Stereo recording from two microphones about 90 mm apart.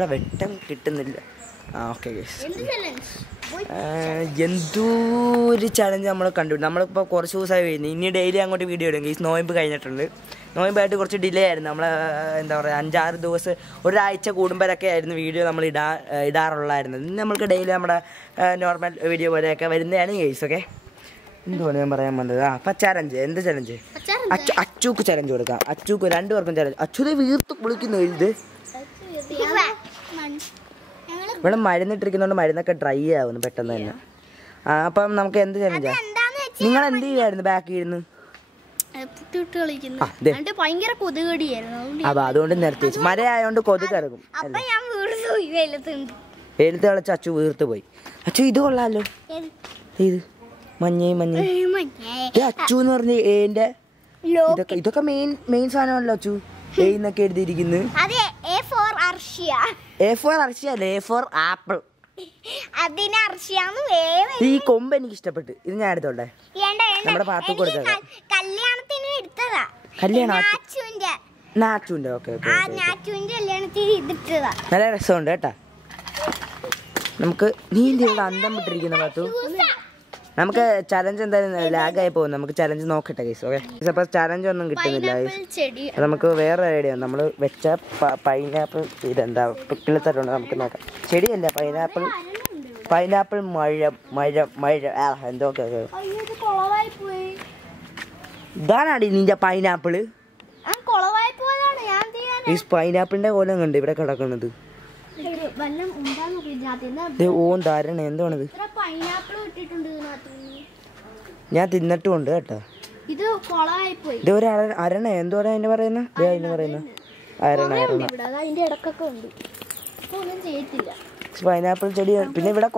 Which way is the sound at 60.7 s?
Centre (ahead or behind).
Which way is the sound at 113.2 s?
35° left (ahead or behind).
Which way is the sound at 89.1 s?
10° left (ahead or behind).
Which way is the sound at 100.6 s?
30° left (ahead or behind).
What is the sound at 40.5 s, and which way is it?
Speech, 15° right (ahead or behind).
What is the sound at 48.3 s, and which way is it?
Speech, 15° right (ahead or behind).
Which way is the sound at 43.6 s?
15° left (ahead or behind).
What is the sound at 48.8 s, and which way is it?
Speech, centre (ahead or behind).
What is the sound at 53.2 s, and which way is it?
Speech, 10° right (ahead or behind).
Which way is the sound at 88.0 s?
25° right (ahead or behind).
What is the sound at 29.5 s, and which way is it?
Children playing, centre (ahead or behind).